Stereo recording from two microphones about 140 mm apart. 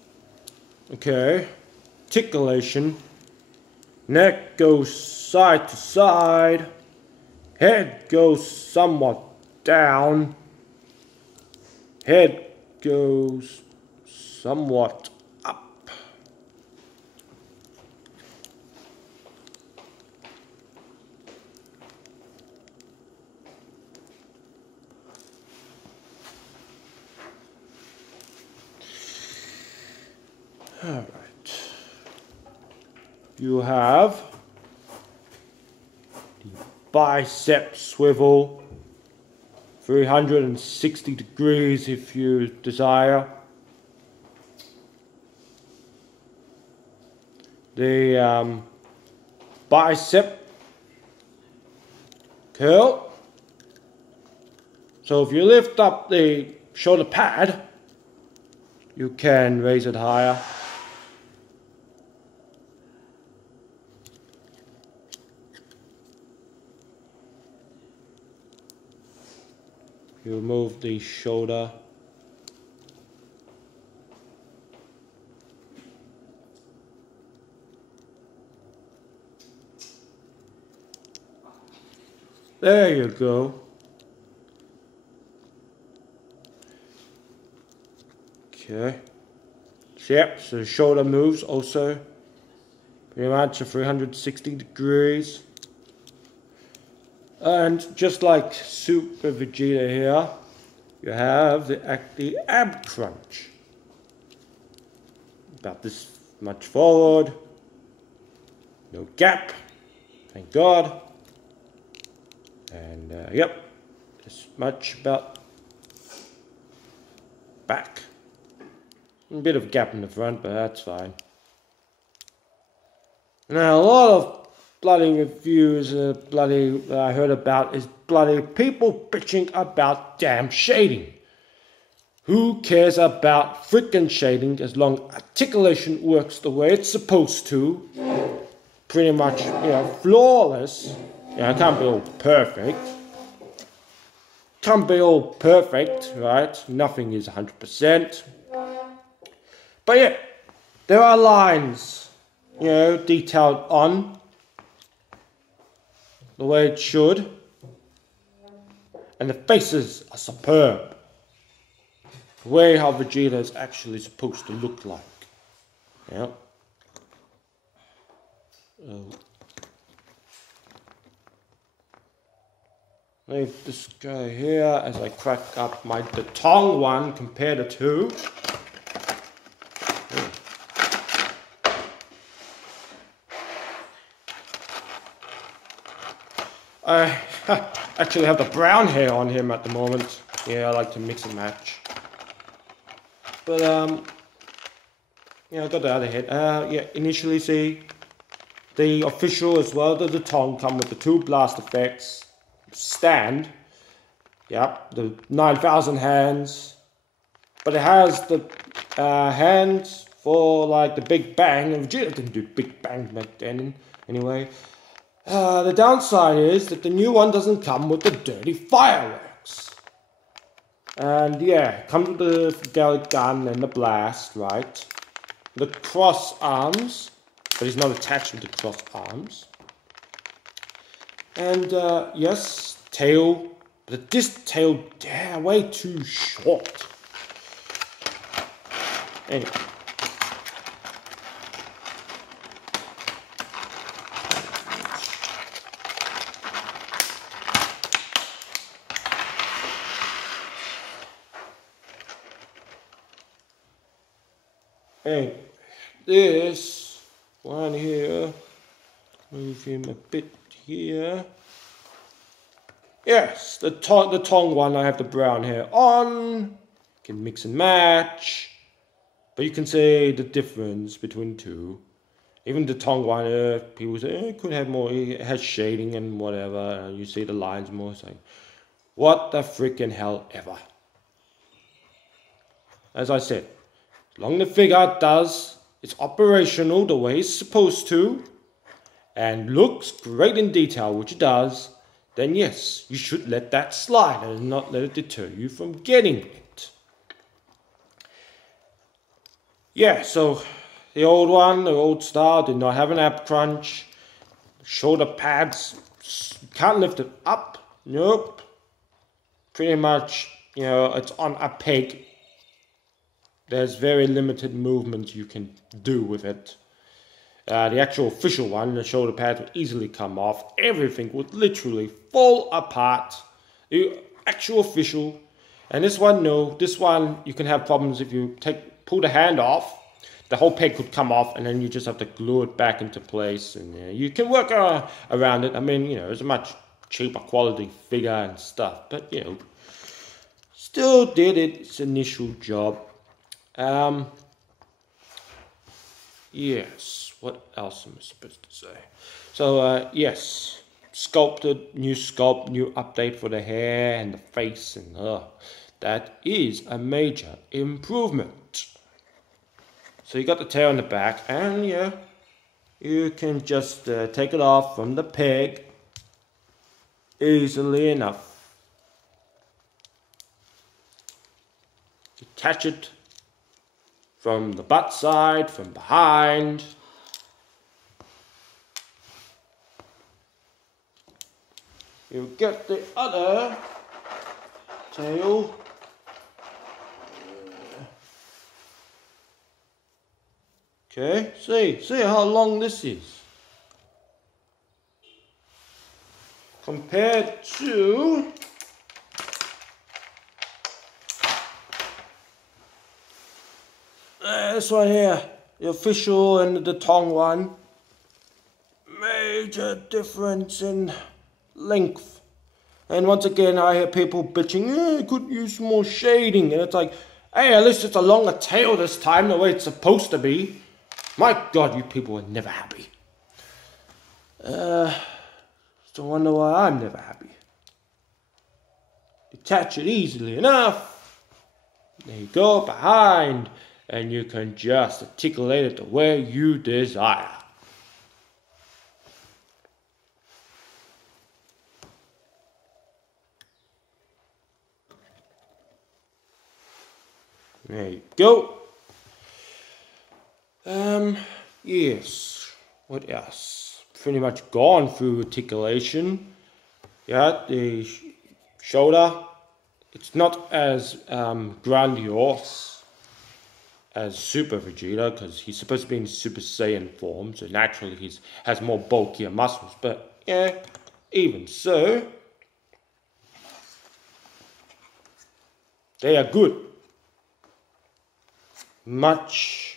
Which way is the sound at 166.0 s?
25° right (ahead or behind).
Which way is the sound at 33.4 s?
20° right (ahead or behind).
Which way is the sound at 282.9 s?
25° right (ahead or behind).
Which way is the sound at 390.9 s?
35° left (ahead or behind).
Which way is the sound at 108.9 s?
25° right (ahead or behind).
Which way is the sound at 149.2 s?
20° right (ahead or behind).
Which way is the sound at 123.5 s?
30° right (ahead or behind).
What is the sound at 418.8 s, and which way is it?
Speech, 30° right (ahead or behind).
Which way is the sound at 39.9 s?
25° right (ahead or behind).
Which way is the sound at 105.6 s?
25° right (ahead or behind).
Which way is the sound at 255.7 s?
30° right (ahead or behind).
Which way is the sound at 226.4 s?
25° right (ahead or behind).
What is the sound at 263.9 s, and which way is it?
A man's voice, 25° right (ahead or behind).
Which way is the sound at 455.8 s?
30° right (ahead or behind).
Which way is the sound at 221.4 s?
20° left (ahead or behind).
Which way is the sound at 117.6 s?
25° right (ahead or behind).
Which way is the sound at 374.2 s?
30° right (ahead or behind).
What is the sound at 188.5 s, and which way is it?
Speech, 25° right (ahead or behind).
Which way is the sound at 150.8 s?
25° right (ahead or behind).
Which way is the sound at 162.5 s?
25° right (ahead or behind).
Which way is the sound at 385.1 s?
20° right (ahead or behind).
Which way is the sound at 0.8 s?
25° right (ahead or behind).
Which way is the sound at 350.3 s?
40° left (ahead or behind).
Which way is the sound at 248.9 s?
5° left (ahead or behind).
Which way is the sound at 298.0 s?
20° right (ahead or behind).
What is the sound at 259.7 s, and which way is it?
Speech, 20° right (ahead or behind).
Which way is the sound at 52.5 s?
30° right (ahead or behind).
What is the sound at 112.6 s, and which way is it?
A man's voice, 25° right (ahead or behind).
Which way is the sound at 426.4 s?
20° right (ahead or behind).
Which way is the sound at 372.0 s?
30° right (ahead or behind).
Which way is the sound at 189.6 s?
10° left (ahead or behind).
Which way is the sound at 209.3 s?
30° right (ahead or behind).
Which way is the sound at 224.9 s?
25° right (ahead or behind).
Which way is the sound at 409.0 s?
35° left (ahead or behind).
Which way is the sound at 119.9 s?
25° right (ahead or behind).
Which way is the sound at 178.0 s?
5° right (ahead or behind).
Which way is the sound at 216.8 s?
25° right (ahead or behind).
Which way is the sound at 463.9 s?
30° right (ahead or behind).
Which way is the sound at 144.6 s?
25° right (ahead or behind).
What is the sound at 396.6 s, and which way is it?
Speech, 25° left (ahead or behind).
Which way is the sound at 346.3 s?
30° right (ahead or behind).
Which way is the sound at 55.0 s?
30° right (ahead or behind).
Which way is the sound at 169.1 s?
50° left (ahead or behind).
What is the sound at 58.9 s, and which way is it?
Speech, 30° right (ahead or behind).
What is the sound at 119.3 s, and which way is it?
A man's voice, 30° right (ahead or behind).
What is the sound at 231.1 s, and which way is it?
A man's voice, 25° right (ahead or behind).